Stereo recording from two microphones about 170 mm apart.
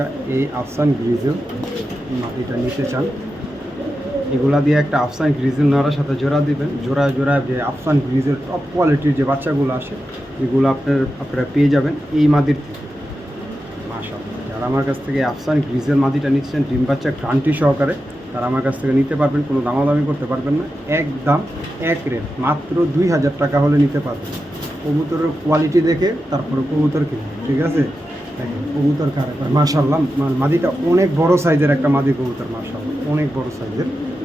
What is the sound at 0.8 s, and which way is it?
Speech, 15° right (ahead or behind).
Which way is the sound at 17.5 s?
10° right (ahead or behind).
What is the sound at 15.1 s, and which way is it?
Speech, centre (ahead or behind).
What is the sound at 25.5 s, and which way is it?
A man's voice, 20° right (ahead or behind).